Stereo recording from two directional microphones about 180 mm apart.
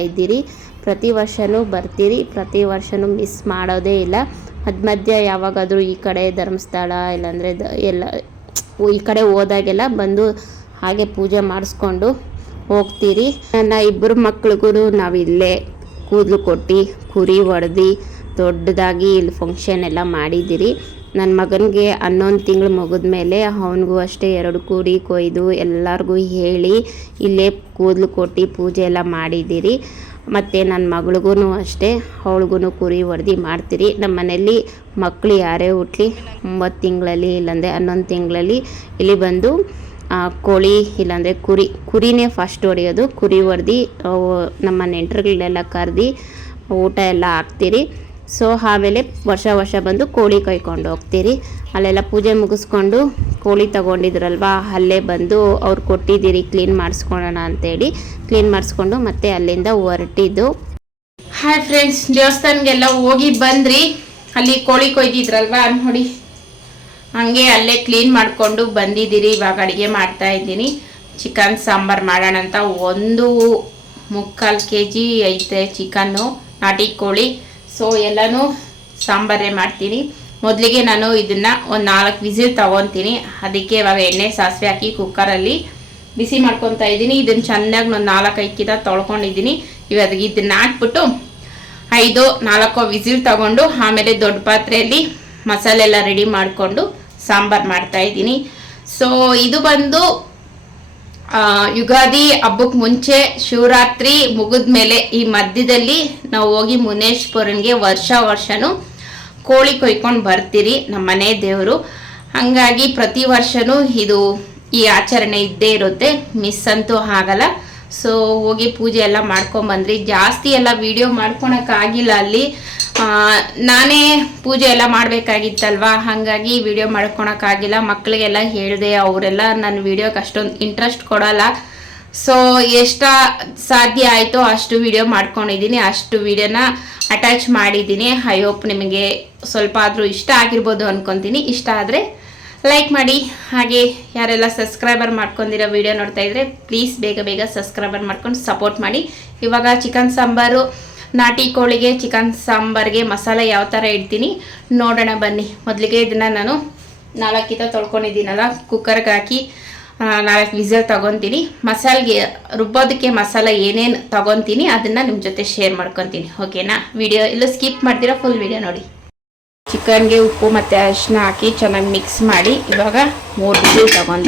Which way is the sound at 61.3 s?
5° left (ahead or behind).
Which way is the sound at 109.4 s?
Centre (ahead or behind).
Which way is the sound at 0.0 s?
20° right (ahead or behind).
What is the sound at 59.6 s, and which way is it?
A woman's voice, 5° left (ahead or behind).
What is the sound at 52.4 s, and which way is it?
A woman's voice, 5° left (ahead or behind).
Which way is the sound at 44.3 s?
10° right (ahead or behind).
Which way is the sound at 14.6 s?
5° left (ahead or behind).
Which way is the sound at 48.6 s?
10° right (ahead or behind).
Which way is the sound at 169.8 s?
10° right (ahead or behind).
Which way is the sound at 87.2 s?
5° right (ahead or behind).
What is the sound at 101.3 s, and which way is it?
A woman's voice, centre (ahead or behind).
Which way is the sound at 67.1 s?
5° right (ahead or behind).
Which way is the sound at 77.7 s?
10° left (ahead or behind).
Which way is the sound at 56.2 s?
15° right (ahead or behind).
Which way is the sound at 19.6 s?
15° right (ahead or behind).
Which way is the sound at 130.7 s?
Centre (ahead or behind).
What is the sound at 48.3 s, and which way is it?
A woman's voice, 5° left (ahead or behind).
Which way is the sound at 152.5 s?
Centre (ahead or behind).